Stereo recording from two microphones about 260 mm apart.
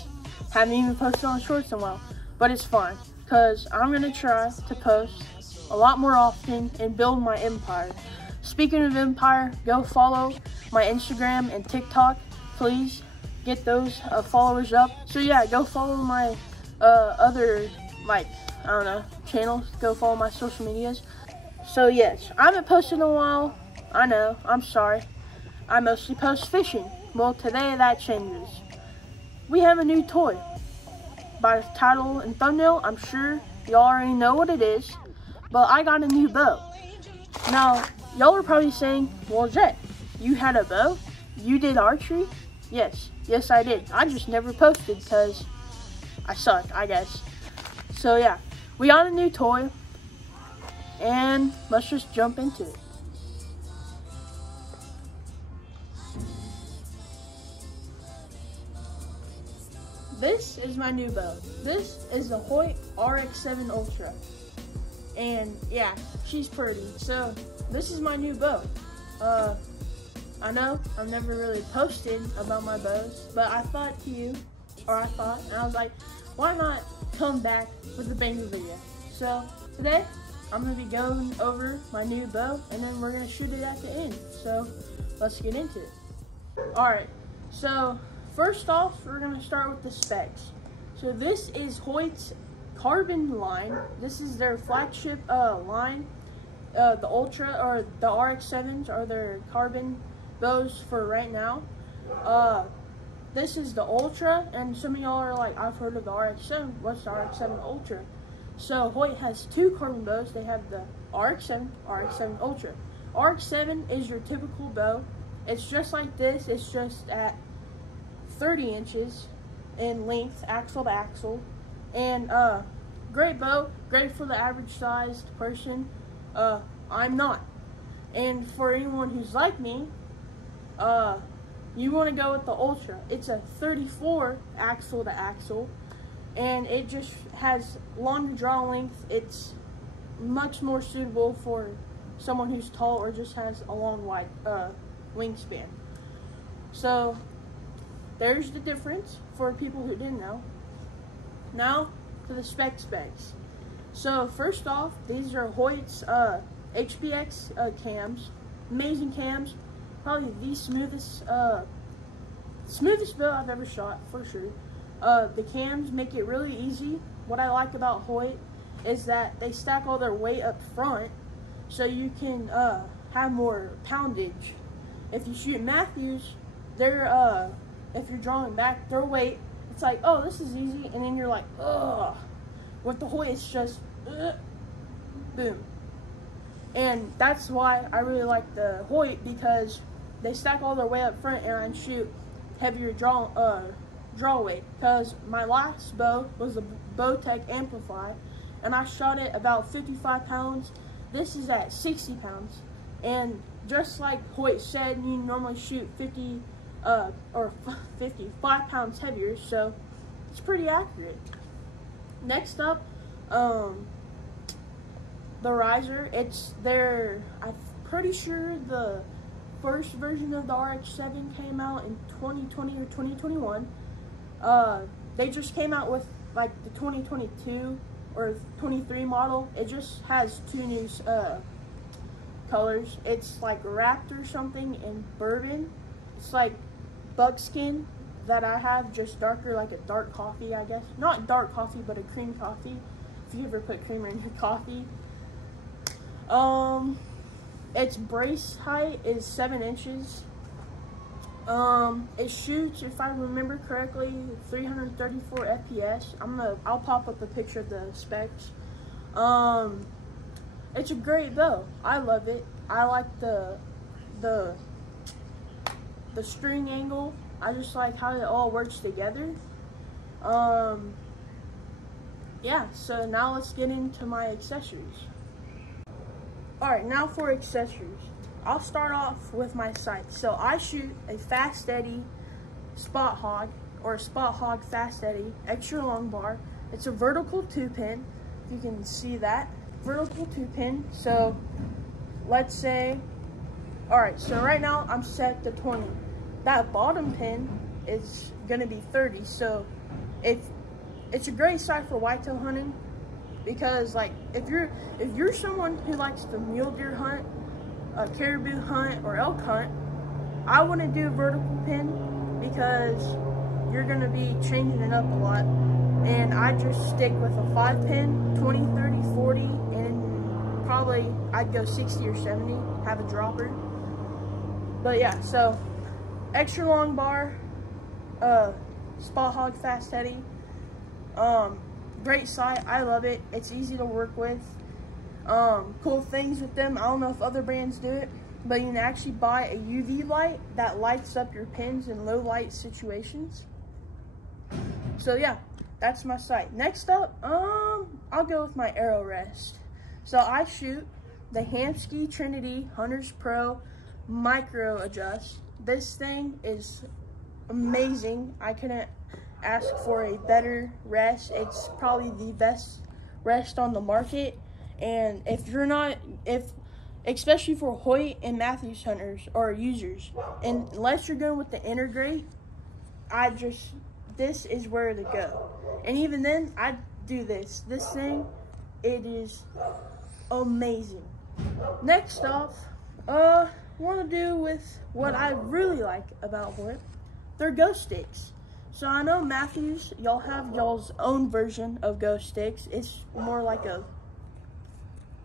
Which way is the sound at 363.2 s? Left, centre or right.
Centre.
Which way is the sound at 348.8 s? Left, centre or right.
Centre.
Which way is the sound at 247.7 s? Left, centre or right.
Centre.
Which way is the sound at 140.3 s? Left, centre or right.
Centre.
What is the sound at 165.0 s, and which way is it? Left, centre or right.
A woman's voice, centre.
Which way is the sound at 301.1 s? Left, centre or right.
Centre.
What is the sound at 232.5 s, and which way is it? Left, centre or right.
A woman's voice, centre.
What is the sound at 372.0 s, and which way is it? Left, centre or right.
A woman's voice, centre.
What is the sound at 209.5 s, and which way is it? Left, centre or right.
A woman's voice, centre.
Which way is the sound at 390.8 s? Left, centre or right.
Centre.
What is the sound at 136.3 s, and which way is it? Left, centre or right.
A woman's voice, centre.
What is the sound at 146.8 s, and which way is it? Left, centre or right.
A woman's voice, centre.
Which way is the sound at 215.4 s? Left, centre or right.
Centre.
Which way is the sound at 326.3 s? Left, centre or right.
Centre.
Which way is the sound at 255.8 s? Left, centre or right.
Centre.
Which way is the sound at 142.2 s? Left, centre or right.
Centre.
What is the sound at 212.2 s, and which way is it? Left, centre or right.
A woman's voice, centre.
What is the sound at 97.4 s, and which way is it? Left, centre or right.
A woman's voice, centre.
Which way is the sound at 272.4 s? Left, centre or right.
Centre.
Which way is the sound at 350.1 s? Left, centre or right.
Centre.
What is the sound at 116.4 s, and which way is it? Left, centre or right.
A woman's voice, centre.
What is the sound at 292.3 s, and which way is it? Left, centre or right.
A woman's voice, centre.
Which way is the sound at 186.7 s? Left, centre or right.
Centre.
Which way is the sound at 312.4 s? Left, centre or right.
Centre.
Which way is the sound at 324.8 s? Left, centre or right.
Centre.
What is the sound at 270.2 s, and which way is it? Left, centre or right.
A woman's voice, centre.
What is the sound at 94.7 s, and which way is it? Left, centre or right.
A woman's voice, centre.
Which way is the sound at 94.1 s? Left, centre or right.
Right.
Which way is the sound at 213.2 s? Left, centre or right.
Centre.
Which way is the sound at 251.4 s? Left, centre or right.
Centre.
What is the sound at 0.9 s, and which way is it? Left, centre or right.
Speech, centre.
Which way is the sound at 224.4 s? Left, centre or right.
Centre.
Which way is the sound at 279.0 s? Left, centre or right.
Centre.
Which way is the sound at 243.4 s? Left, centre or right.
Centre.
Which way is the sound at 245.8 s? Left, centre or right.
Centre.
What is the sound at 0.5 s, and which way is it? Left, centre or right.
Speech, centre.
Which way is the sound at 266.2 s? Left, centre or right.
Centre.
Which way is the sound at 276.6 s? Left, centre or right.
Centre.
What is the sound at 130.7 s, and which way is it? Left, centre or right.
A woman's voice, centre.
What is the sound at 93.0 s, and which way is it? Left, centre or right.
A woman's voice, centre.